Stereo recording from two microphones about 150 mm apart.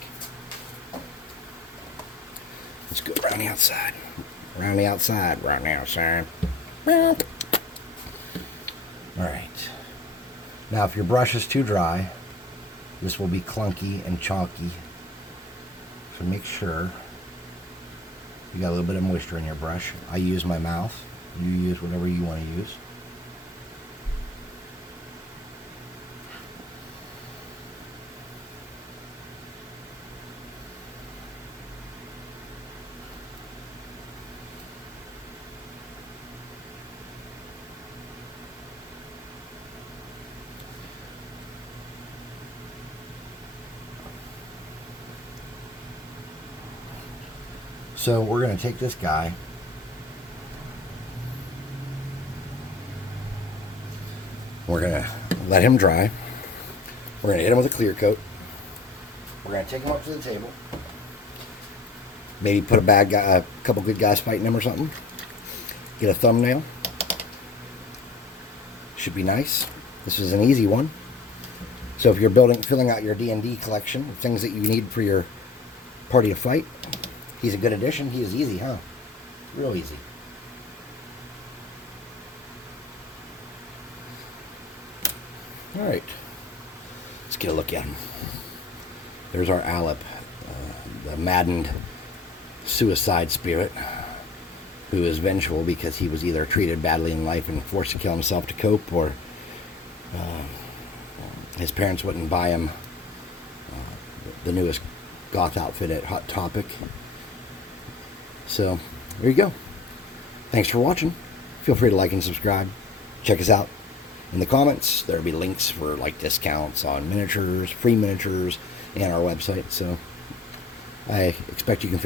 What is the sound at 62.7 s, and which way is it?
Speech, 70° left (ahead or behind).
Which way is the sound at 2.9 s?
50° left (ahead or behind).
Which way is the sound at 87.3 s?
55° left (ahead or behind).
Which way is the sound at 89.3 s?
45° left (ahead or behind).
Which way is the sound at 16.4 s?
20° left (ahead or behind).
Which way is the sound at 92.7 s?
40° left (ahead or behind).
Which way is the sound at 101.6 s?
45° left (ahead or behind).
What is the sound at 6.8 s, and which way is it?
Speech, 70° left (ahead or behind).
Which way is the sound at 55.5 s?
70° left (ahead or behind).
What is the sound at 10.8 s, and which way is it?
Speech, 15° left (ahead or behind).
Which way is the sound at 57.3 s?
55° left (ahead or behind).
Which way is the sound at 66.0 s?
65° left (ahead or behind).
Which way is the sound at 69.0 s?
70° left (ahead or behind).